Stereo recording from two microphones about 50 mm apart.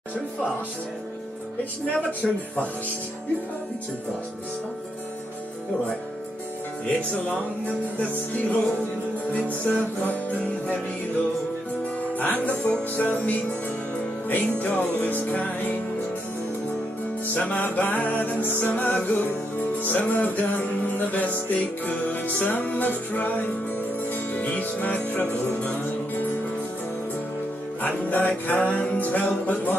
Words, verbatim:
Too fast? It's never too fast. You can't be too fast with this stuff. All right. It's a long and dusty road, it's a hot and heavy load, and the folks I meet ain't always kind. Some are bad and some are good, some have done the best they could, some have tried to ease my troubled mind. And I can't help but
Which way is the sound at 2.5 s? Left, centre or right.
Left.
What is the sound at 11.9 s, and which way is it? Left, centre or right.
Music, left.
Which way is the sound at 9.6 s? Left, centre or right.
Left.